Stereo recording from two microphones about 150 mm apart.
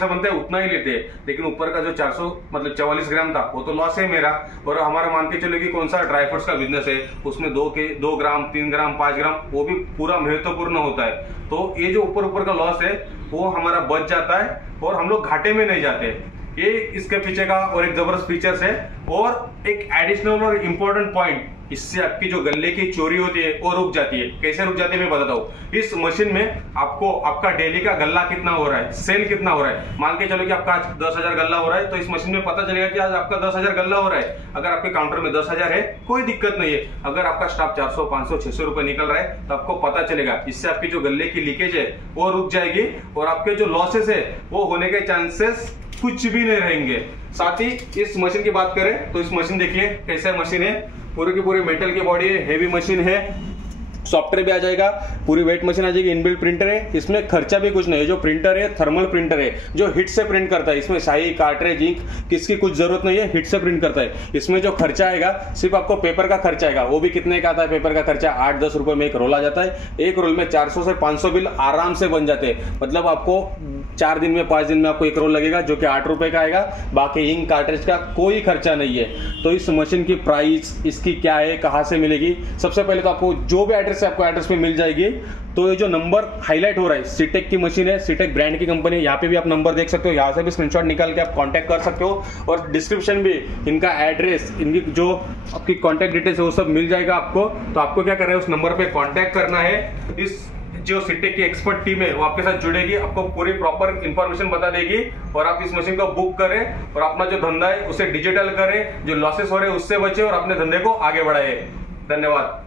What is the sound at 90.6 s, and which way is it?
A man's voice, 15° left (ahead or behind).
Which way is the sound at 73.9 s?
20° left (ahead or behind).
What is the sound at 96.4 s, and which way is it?
A man's voice, 15° left (ahead or behind).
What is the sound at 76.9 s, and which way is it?
A man's voice, 35° left (ahead or behind).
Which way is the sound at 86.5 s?
15° left (ahead or behind).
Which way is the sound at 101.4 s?
10° right (ahead or behind).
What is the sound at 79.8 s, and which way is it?
A man's voice, 15° left (ahead or behind).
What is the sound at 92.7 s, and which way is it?
A man's voice, 25° left (ahead or behind).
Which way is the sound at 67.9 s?
25° left (ahead or behind).